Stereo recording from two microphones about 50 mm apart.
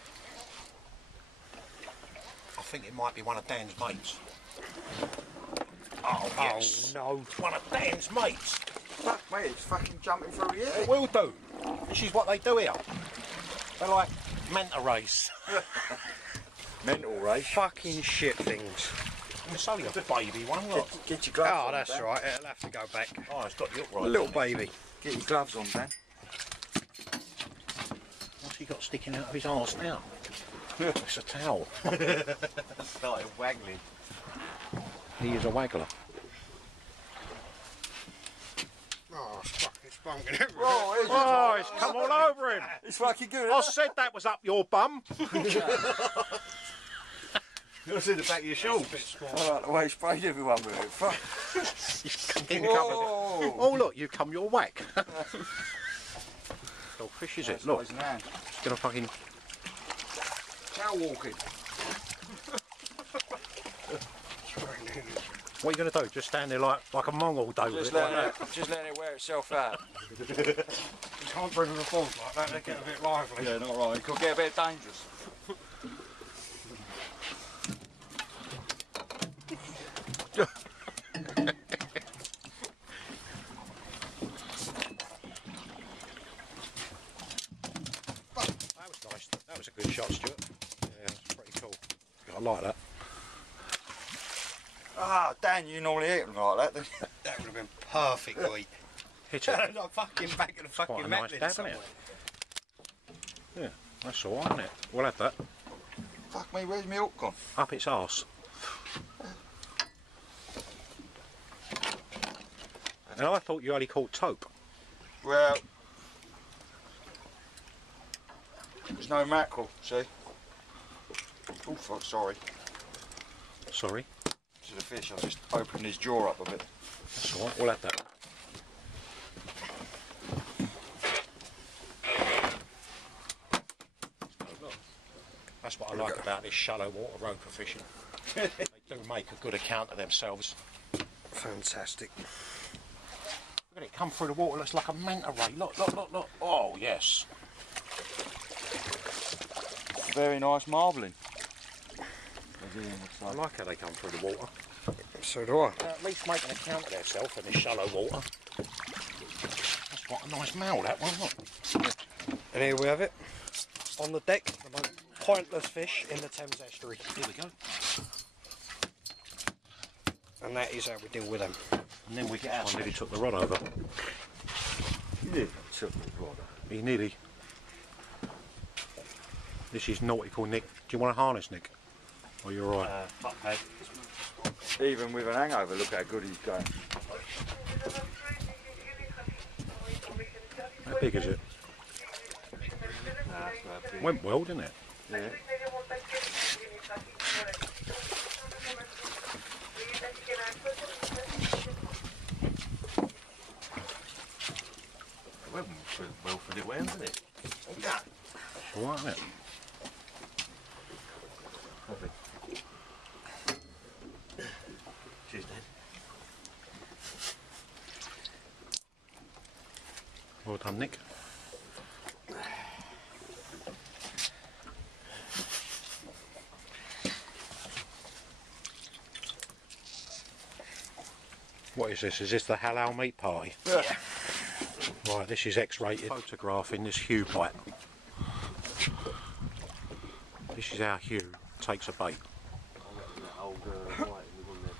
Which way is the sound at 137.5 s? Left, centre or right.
Centre.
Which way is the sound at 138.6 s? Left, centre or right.
Centre.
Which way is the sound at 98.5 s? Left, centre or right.
Centre.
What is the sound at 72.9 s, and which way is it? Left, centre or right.
Speech, centre.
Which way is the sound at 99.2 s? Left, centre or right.
Centre.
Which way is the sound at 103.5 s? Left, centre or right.
Centre.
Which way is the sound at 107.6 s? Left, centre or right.
Centre.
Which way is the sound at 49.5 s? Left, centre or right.
Right.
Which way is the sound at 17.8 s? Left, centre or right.
Centre.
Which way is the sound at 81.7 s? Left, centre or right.
Centre.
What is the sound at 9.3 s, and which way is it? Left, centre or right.
Speech, right.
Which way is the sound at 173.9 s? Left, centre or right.
Centre.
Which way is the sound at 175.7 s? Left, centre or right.
Right.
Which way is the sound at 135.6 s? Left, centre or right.
Centre.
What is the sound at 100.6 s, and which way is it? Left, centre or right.
Speech, left.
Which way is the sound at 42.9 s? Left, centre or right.
Right.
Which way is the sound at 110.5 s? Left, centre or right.
Centre.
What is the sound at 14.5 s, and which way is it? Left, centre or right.
Speech, right.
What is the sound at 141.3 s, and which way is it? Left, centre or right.
Speech, centre.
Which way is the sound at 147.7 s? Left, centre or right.
Centre.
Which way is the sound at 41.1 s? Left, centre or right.
Centre.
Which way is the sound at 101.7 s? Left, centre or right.
Centre.